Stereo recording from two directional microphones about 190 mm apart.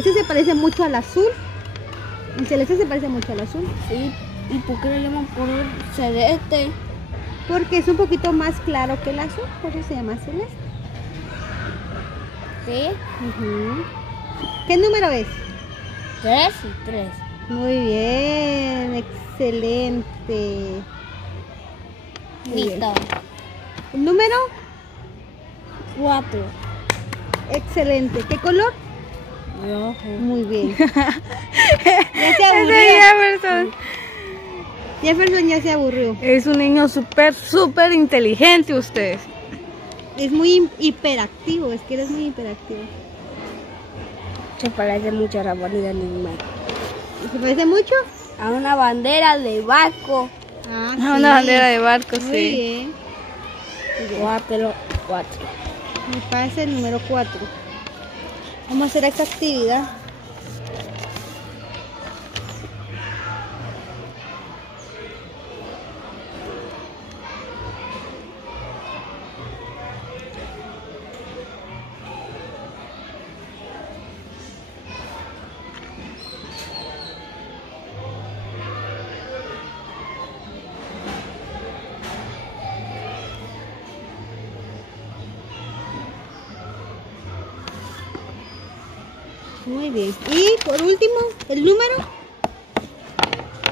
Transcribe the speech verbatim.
Este se parece mucho al azul. El celeste se parece mucho al azul. Sí. ¿Y por qué le llaman por celeste? Porque es un poquito más claro que el azul, por eso se llama celeste. ¿Sí? Uh-huh. ¿Qué número es? Tres y tres. Muy bien, excelente. Muy Listo. Bien. ¿Número? Cuatro. Excelente. ¿Qué color? Rojo. Muy bien. Ya se aburrió. Jefferson. Jefferson ya se aburrió. Es un niño súper, súper inteligente usted. Es muy hiperactivo, es que eres muy hiperactivo. Se parece mucho a la bandera animal. ¿Se parece mucho? A una bandera de barco. Ah, sí. A una bandera de barco, muy sí. Bien. Muy bien. Cuatro, cuatro. Me parece el número cuatro. Vamos a hacer esta actividad. Muy bien. Y por último, el número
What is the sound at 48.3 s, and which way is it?
A woman's voice, 10° left (ahead or behind).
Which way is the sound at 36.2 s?
15° left (ahead or behind).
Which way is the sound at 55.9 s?
30° left (ahead or behind).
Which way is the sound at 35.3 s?
35° right (ahead or behind).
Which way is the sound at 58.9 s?
40° right (ahead or behind).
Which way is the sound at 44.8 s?
10° left (ahead or behind).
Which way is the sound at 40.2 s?
30° right (ahead or behind).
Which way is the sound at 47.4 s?
25° right (ahead or behind).